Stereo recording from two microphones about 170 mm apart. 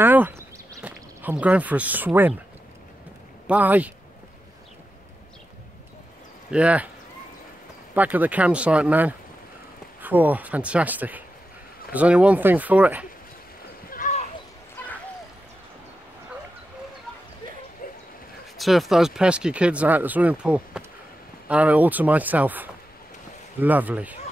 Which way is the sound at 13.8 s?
50° left (ahead or behind).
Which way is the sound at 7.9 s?
10° right (ahead or behind).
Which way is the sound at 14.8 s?
10° left (ahead or behind).